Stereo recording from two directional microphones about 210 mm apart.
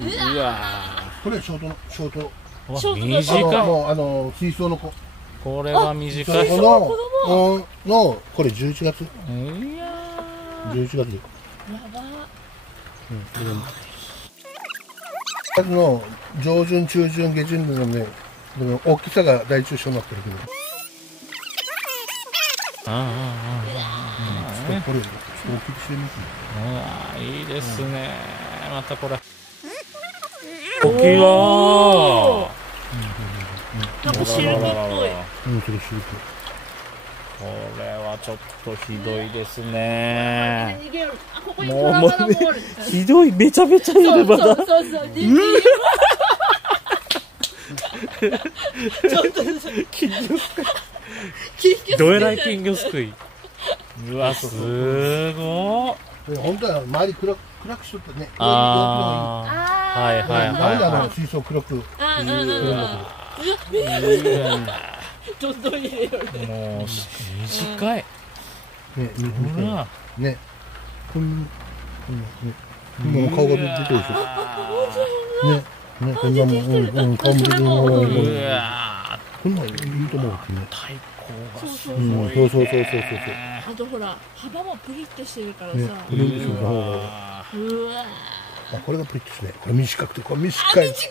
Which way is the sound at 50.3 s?
30° right (ahead or behind).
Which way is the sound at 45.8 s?
Centre (ahead or behind).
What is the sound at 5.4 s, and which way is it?
Speech, centre (ahead or behind).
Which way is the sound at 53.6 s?
30° right (ahead or behind).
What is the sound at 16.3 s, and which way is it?
Speech, 50° left (ahead or behind).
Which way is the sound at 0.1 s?
20° right (ahead or behind).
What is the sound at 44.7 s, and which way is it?
A woman's voice, 25° right (ahead or behind).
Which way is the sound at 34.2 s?
40° right (ahead or behind).